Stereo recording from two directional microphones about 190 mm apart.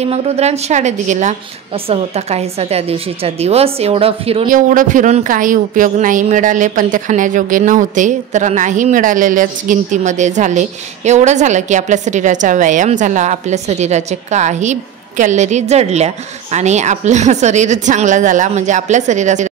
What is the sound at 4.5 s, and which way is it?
Speech, 45° right (ahead or behind).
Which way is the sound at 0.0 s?
35° right (ahead or behind).